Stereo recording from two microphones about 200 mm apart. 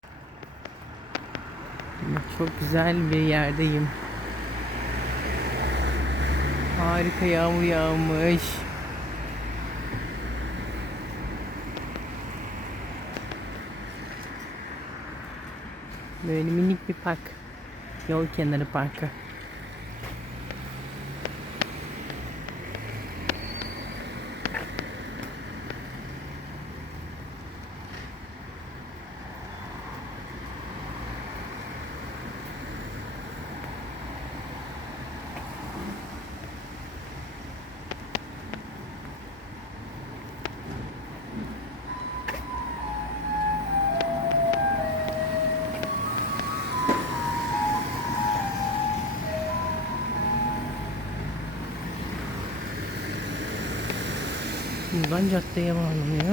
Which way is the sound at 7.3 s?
Centre (ahead or behind).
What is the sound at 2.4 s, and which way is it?
Speech, 5° right (ahead or behind).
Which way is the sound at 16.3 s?
10° right (ahead or behind).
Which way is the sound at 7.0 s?
55° right (ahead or behind).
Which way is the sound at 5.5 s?
60° right (ahead or behind).